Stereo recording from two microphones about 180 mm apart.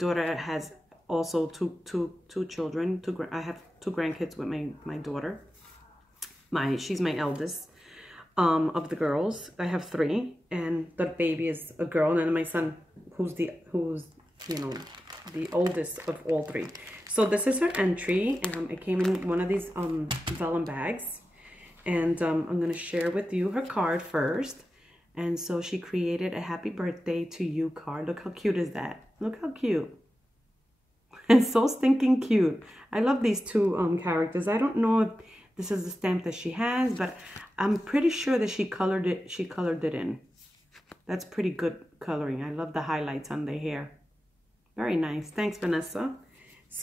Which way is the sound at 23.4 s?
5° right (ahead or behind).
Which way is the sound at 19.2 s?
10° right (ahead or behind).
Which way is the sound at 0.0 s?
Centre (ahead or behind).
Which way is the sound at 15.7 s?
10° right (ahead or behind).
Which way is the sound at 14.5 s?
20° right (ahead or behind).